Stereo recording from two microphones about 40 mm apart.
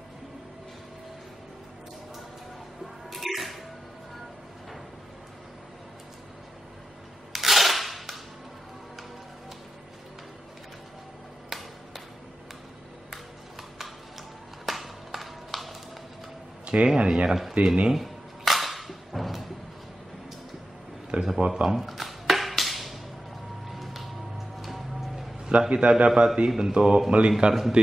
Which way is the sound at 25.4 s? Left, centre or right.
Right.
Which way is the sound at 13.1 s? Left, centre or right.
Centre.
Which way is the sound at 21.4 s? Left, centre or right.
Right.